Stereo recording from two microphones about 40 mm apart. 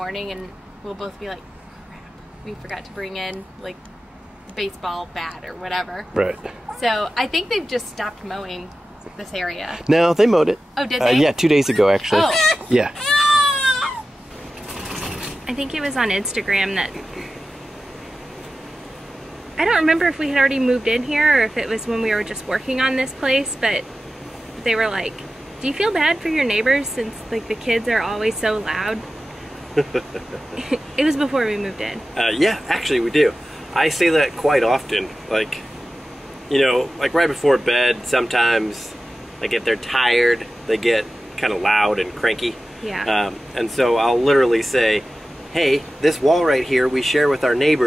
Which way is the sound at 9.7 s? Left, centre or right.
Centre.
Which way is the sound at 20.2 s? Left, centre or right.
Centre.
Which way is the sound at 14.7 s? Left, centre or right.
Centre.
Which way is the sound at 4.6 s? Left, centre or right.
Centre.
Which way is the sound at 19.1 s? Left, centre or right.
Centre.